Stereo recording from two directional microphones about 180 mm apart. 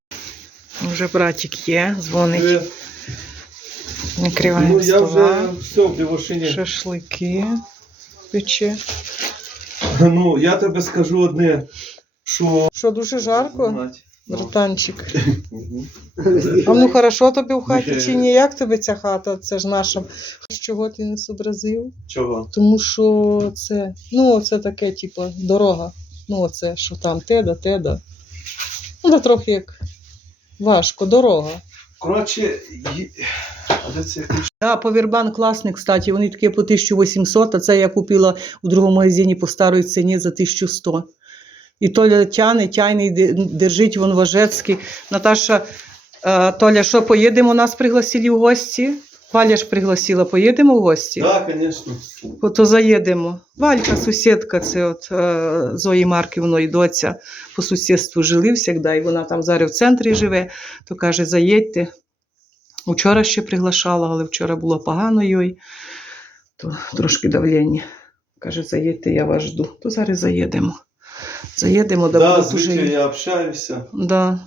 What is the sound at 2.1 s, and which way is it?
Speech, 10° left (ahead or behind).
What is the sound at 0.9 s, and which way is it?
Speech, 5° right (ahead or behind).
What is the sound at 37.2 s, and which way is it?
A man's voice, 25° right (ahead or behind).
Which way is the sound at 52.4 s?
Centre (ahead or behind).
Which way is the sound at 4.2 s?
Centre (ahead or behind).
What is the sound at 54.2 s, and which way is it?
A man's voice, 10° left (ahead or behind).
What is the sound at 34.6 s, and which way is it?
Speech, 10° right (ahead or behind).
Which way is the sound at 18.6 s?
20° left (ahead or behind).